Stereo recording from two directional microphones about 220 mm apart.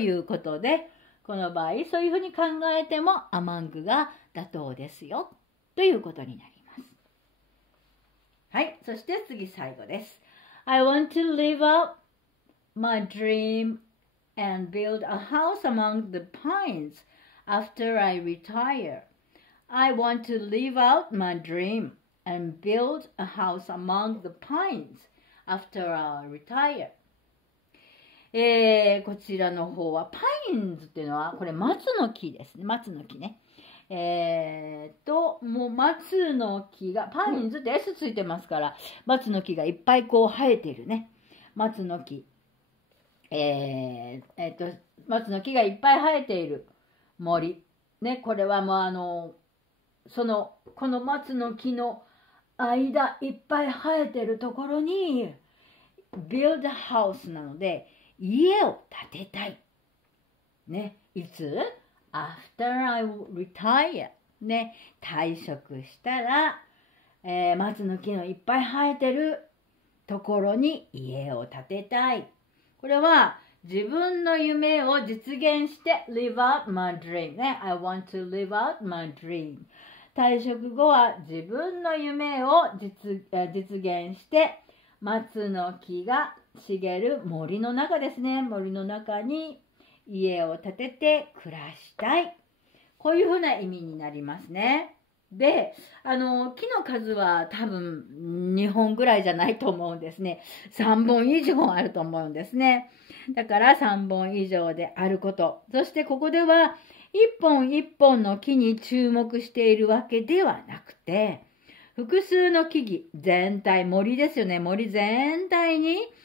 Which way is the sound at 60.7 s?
40° left (ahead or behind).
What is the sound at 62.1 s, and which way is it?
Speech, 20° left (ahead or behind).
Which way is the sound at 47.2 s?
20° left (ahead or behind).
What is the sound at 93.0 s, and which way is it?
Speech, 40° left (ahead or behind).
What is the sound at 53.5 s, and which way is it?
A woman's voice, 15° left (ahead or behind).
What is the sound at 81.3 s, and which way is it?
A woman's voice, 15° left (ahead or behind).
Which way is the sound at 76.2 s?
10° left (ahead or behind).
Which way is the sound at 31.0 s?
20° left (ahead or behind).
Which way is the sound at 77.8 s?
10° left (ahead or behind).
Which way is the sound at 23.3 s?
40° left (ahead or behind).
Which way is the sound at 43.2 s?
35° left (ahead or behind).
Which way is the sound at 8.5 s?
45° left (ahead or behind).